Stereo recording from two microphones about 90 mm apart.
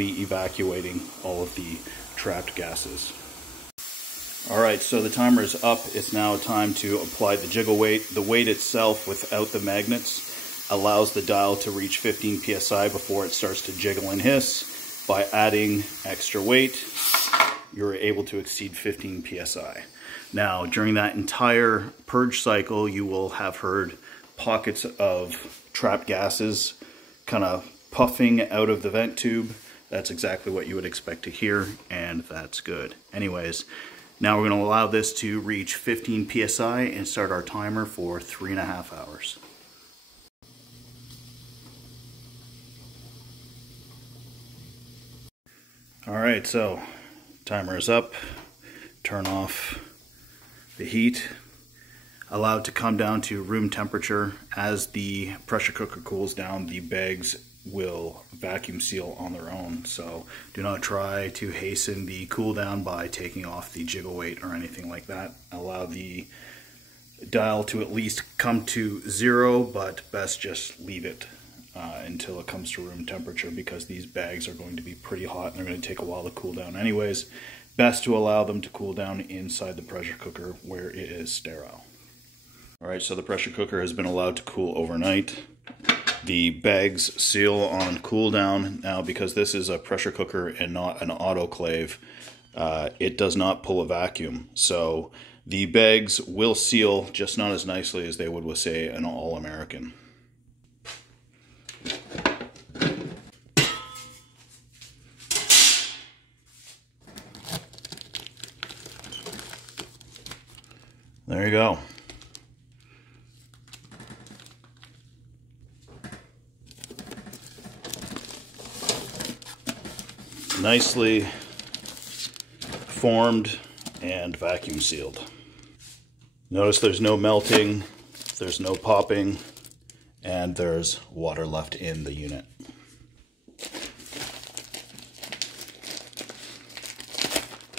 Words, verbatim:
evacuating all of the trapped gases. Alright, so the timer is up. It's now time to apply the jiggle weight. The weight itself, without the magnets, allows the dial to reach fifteen P S I before it starts to jiggle and hiss. By adding extra weight, you're able to exceed fifteen P S I. Now, during that entire purge cycle, you will have heard pockets of trapped gases kind of puffing out of the vent tube. That's exactly what you would expect to hear, and that's good. Anyways, now we're going to allow this to reach fifteen P S I and start our timer for three and a half hours. Alright, so timer is up. Turn off the heat. Allow it to come down to room temperature. As the pressure cooker cools down, the bags will vacuum seal on their own. So do not try to hasten the cool down by taking off the jiggle weight or anything like that. Allow the dial to at least come to zero, but best just leave it uh, until it comes to room temperature, because these bags are going to be pretty hot and they're going to take a while to cool down anyways. Best to allow them to cool down inside the pressure cooker where it is sterile. Alright, so the pressure cooker has been allowed to cool overnight. The bags seal on cool down. Now, because this is a pressure cooker and not an autoclave, uh, it does not pull a vacuum. So the bags will seal, just not as nicely as they would with, say, an All-American. There you go. Nicely formed and vacuum sealed. Notice there's no melting, there's no popping, and there's water left in the unit.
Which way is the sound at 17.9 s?
15° left (ahead or behind).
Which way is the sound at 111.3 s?
30° left (ahead or behind).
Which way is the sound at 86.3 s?
25° left (ahead or behind).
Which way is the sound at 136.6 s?
35° left (ahead or behind).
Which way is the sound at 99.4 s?
Centre (ahead or behind).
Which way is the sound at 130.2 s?
55° left (ahead or behind).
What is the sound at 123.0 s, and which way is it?
Speech, 10° left (ahead or behind).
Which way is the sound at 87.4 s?
35° left (ahead or behind).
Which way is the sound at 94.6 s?
35° left (ahead or behind).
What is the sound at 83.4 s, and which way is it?
Speech, 15° left (ahead or behind).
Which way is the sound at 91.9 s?
30° left (ahead or behind).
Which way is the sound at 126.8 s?
10° right (ahead or behind).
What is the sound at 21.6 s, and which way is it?
Speech, 10° right (ahead or behind).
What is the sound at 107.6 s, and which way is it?
Crumpling, 55° left (ahead or behind).